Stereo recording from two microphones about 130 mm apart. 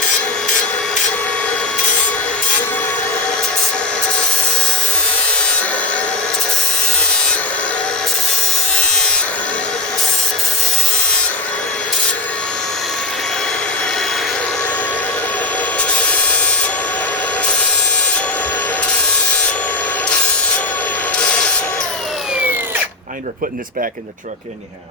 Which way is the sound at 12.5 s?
5° left (ahead or behind).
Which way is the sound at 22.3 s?
10° right (ahead or behind).